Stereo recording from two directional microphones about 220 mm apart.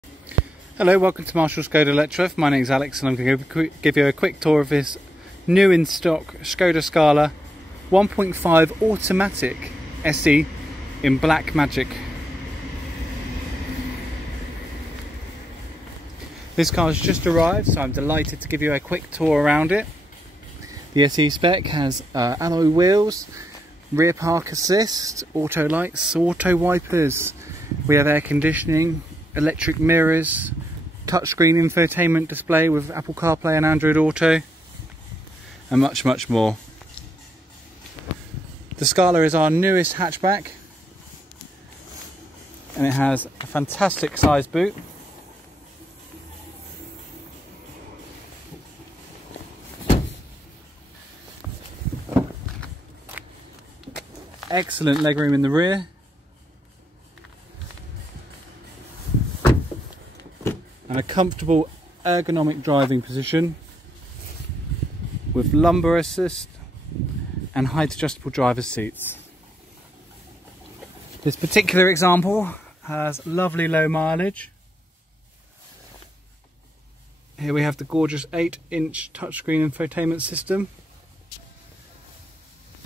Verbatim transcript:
Hello, welcome to Marshall Skoda Electra. My name is Alex and I'm going to give you a quick tour of this new in stock Skoda Scala one point five automatic S E in Black Magic. This car has just arrived, so I'm delighted to give you a quick tour around it. The S E spec has uh, alloy wheels, rear park assist, auto lights, auto wipers. We have air conditioning, electric mirrors, touchscreen infotainment display with Apple CarPlay and Android Auto, and much, much more. The Scala is our newest hatchback, and it has a fantastic size boot. Excellent legroom in the rear. And a comfortable ergonomic driving position with lumbar assist and height adjustable driver's seats. This particular example has lovely low mileage. Here we have the gorgeous eight inch touchscreen infotainment system.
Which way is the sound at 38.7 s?
Centre (ahead or behind).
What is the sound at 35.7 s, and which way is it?
Speech, centre (ahead or behind).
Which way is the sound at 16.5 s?
Centre (ahead or behind).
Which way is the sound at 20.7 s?
20° right (ahead or behind).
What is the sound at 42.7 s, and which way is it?
Speech, 10° left (ahead or behind).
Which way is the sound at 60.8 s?
25° right (ahead or behind).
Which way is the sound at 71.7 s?
10° left (ahead or behind).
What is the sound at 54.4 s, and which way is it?
Speech, 20° right (ahead or behind).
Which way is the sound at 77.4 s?
Centre (ahead or behind).